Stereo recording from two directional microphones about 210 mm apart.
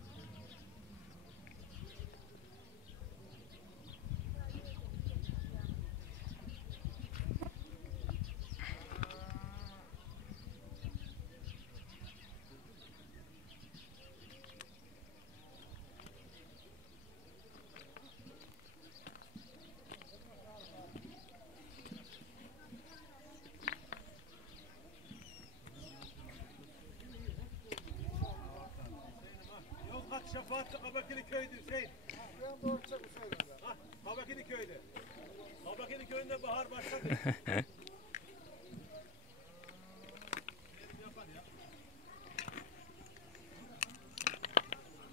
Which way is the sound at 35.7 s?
30° left (ahead or behind).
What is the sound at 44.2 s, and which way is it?
Chewing, 35° left (ahead or behind).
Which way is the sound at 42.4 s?
40° left (ahead or behind).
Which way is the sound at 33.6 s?
20° left (ahead or behind).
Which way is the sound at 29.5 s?
20° left (ahead or behind).